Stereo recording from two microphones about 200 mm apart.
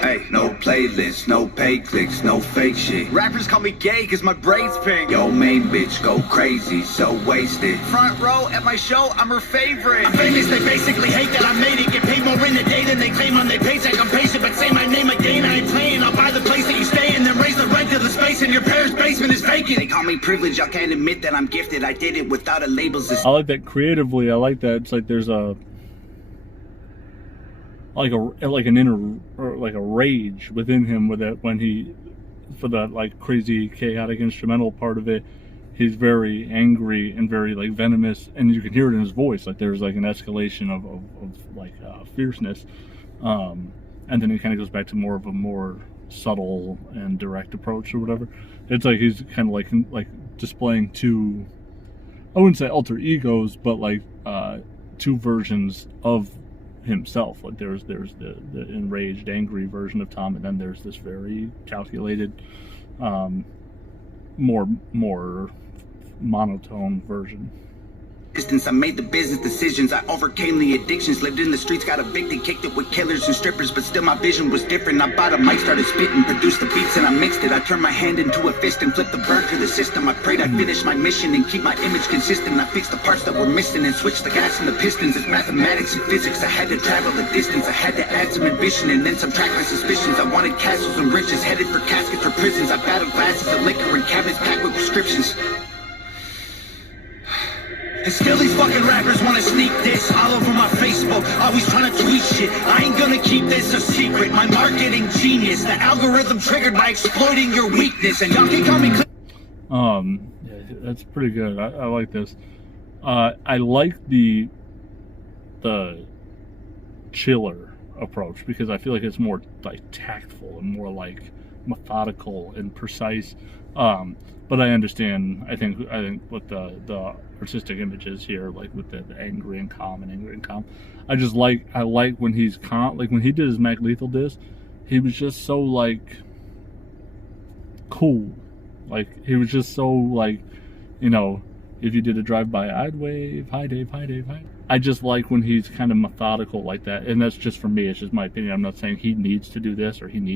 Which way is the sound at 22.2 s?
30° left (ahead or behind).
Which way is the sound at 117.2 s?
10° right (ahead or behind).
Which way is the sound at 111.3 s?
10° right (ahead or behind).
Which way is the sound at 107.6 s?
30° left (ahead or behind).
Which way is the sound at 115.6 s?
10° right (ahead or behind).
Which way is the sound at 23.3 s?
10° right (ahead or behind).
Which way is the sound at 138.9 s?
10° right (ahead or behind).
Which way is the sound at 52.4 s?
15° right (ahead or behind).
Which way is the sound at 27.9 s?
10° right (ahead or behind).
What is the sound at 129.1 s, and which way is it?
Speech, 15° right (ahead or behind).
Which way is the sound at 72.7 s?
30° left (ahead or behind).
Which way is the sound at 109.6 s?
5° right (ahead or behind).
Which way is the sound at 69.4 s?
30° left (ahead or behind).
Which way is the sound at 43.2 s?
10° right (ahead or behind).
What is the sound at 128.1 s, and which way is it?
Speech, 10° right (ahead or behind).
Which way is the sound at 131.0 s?
10° right (ahead or behind).